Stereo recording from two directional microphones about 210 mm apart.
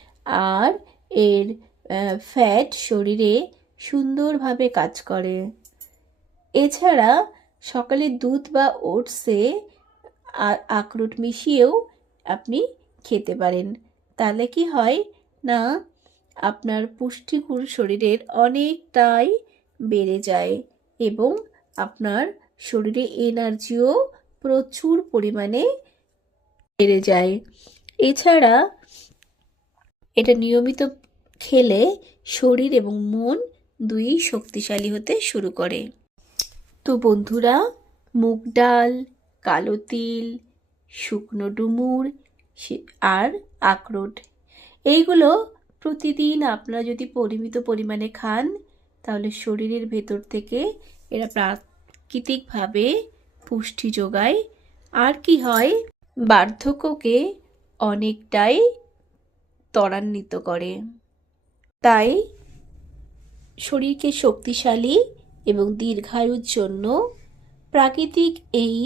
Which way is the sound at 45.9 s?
10° right (ahead or behind).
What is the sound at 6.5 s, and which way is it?
Speech, 20° right (ahead or behind).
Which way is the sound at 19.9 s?
30° right (ahead or behind).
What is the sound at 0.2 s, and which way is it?
Speech, 20° right (ahead or behind).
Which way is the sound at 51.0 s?
25° right (ahead or behind).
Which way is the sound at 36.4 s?
10° right (ahead or behind).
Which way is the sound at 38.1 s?
5° right (ahead or behind).